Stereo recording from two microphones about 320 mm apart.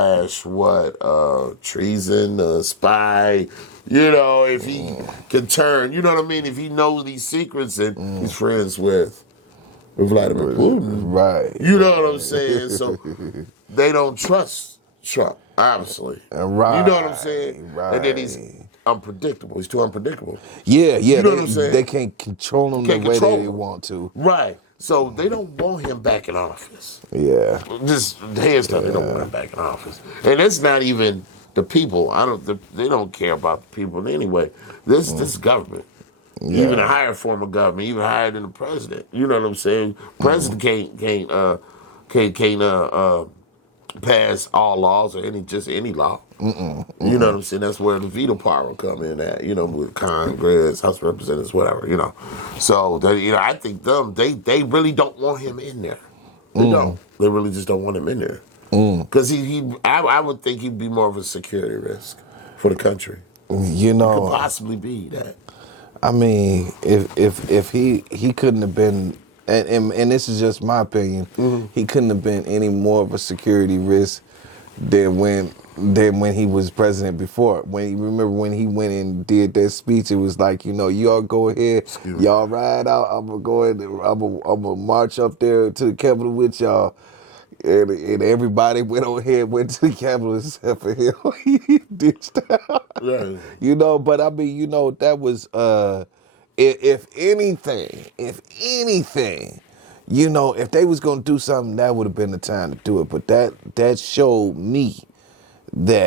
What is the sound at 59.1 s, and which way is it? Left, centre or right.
Speech, left.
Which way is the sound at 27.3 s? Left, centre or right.
Centre.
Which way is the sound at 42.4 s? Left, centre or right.
Left.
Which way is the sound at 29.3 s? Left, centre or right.
Left.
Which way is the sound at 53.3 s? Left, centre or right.
Left.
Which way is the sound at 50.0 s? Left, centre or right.
Left.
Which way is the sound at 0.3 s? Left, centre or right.
Left.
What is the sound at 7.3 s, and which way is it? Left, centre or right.
Speech, left.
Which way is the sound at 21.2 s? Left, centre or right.
Left.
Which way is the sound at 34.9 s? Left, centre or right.
Left.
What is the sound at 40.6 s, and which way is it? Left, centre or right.
Speech, left.